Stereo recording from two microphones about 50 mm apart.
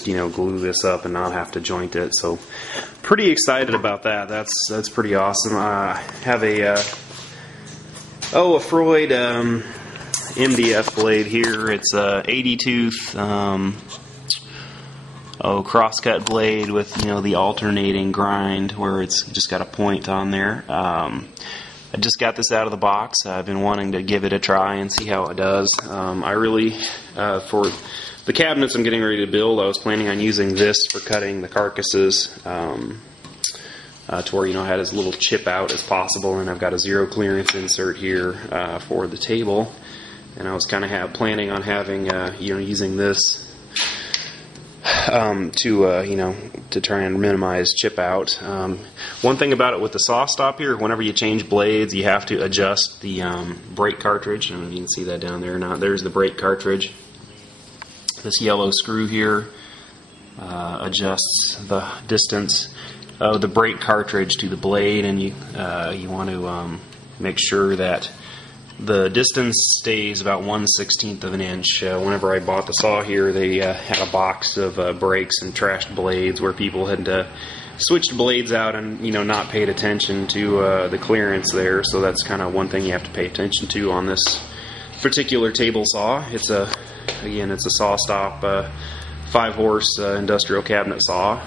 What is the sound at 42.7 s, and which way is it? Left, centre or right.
Speech, right.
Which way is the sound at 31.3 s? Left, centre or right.
Left.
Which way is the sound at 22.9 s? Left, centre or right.
Centre.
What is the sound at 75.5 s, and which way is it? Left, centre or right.
Speech, left.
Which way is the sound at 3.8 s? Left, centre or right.
Left.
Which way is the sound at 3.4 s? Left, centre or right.
Centre.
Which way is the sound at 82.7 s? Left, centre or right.
Centre.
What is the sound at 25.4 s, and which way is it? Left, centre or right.
Speech, right.